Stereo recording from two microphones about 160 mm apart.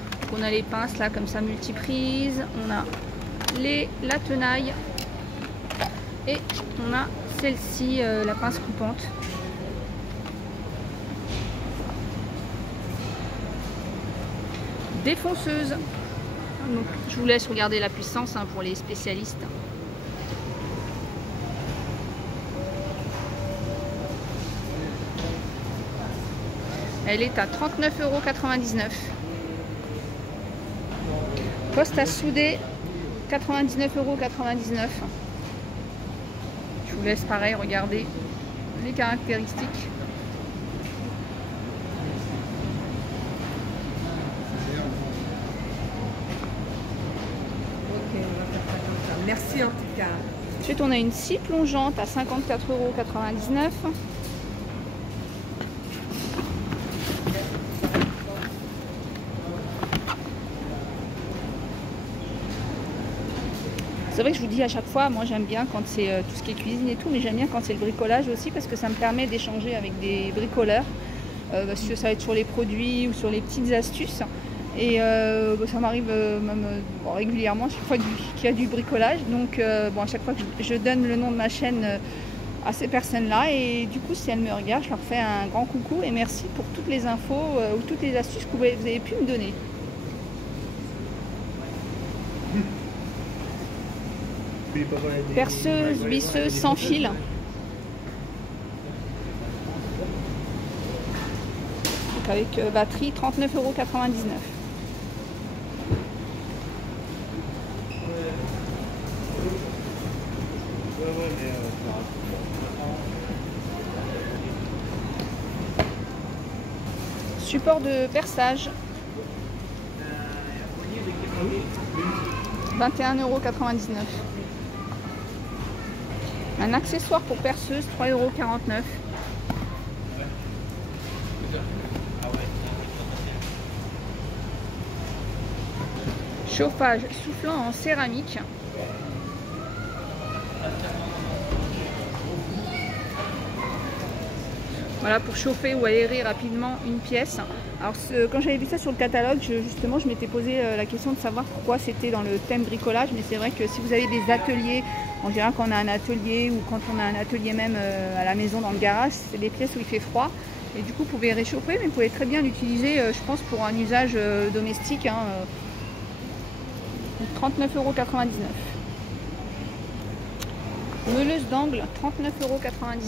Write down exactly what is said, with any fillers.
Donc on a les pinces là comme ça multiprise, on a les, la tenaille et on a celle-ci, euh, la pince coupante. Défonceuse. Donc, je vous laisse regarder la puissance hein, pour les spécialistes. Elle est à trente-neuf euros quatre-vingt-dix-neuf. Poste à souder, quatre-vingt-dix-neuf euros quatre-vingt-dix-neuf. Je vous laisse pareil regarder les caractéristiques. Merci en tout cas. Ensuite, on a une scie plongeante à cinquante-quatre euros quatre-vingt-dix-neuf. C'est vrai que je vous dis à chaque fois, moi j'aime bien quand c'est euh, tout ce qui est cuisine et tout, mais j'aime bien quand c'est le bricolage aussi parce que ça me permet d'échanger avec des bricoleurs. Euh, parce que ça va être sur les produits ou sur les petites astuces. Et euh, bah, ça m'arrive euh, même euh, bon, régulièrement chaque fois qu'il y a du bricolage. Donc euh, bon, à chaque fois que je, je donne le nom de ma chaîne euh, à ces personnes-là. Et du coup, si elles me regardent, je leur fais un grand coucou et merci pour toutes les infos euh, ou toutes les astuces que vous avez, vous avez pu me donner. Perceuse, visseuse sans fil. Donc avec euh, batterie, trente-neuf euros quatre-vingt-dix-neuf. Support de perçage, vingt et un euros quatre-vingt-dix-neuf. Un accessoire pour perceuse, trois euros quarante-neuf. Chauffage soufflant en céramique. Voilà, pour chauffer ou aérer rapidement une pièce. Alors ce, quand j'avais vu ça sur le catalogue, je, justement je m'étais posé euh, la question de savoir pourquoi c'était dans le thème bricolage. Mais c'est vrai que si vous avez des ateliers, en général quand on a un atelier ou quand on a un atelier même euh, à la maison dans le garage, c'est des pièces où il fait froid. Et du coup vous pouvez réchauffer, mais vous pouvez très bien l'utiliser euh, je pense pour un usage euh, domestique. Hein, euh, trente-neuf euros quatre-vingt-dix-neuf. Meuleuse d'angle, trente-neuf euros quatre-vingt-dix-neuf.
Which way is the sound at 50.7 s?
Centre (ahead or behind).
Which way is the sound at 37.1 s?
5° left (ahead or behind).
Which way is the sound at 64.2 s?
Centre (ahead or behind).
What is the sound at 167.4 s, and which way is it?
Speech, 10° left (ahead or behind).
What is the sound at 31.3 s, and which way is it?
Speech, centre (ahead or behind).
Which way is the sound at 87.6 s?
Centre (ahead or behind).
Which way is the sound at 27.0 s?
Centre (ahead or behind).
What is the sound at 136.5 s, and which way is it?
Speech, 5° left (ahead or behind).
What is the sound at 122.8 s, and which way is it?
Speech, 5° left (ahead or behind).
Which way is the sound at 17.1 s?
5° left (ahead or behind).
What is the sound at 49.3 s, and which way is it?
Speech, 70° right (ahead or behind).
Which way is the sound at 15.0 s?
5° left (ahead or behind).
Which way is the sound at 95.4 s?
10° left (ahead or behind).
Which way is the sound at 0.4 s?
5° left (ahead or behind).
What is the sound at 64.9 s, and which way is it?
Speech, centre (ahead or behind).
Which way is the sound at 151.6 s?
10° left (ahead or behind).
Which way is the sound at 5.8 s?
5° left (ahead or behind).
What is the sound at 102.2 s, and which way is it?
Speech, 5° left (ahead or behind).